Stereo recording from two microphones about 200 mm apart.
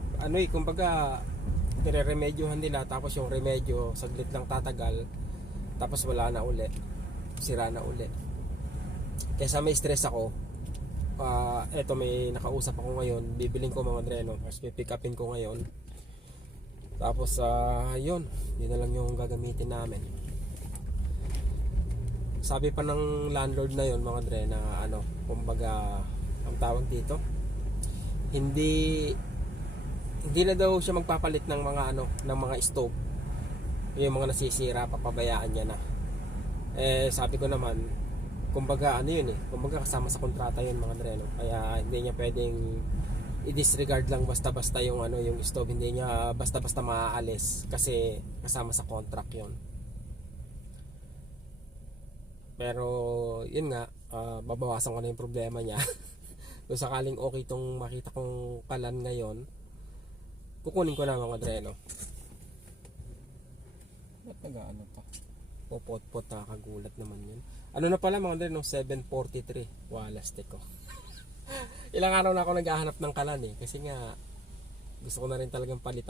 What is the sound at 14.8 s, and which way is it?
Speech, 20° right (ahead or behind).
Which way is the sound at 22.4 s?
20° right (ahead or behind).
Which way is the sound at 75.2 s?
25° right (ahead or behind).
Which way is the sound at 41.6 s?
20° right (ahead or behind).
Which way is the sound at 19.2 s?
20° right (ahead or behind).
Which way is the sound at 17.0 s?
25° right (ahead or behind).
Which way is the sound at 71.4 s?
20° right (ahead or behind).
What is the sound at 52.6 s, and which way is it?
Speech, 20° right (ahead or behind).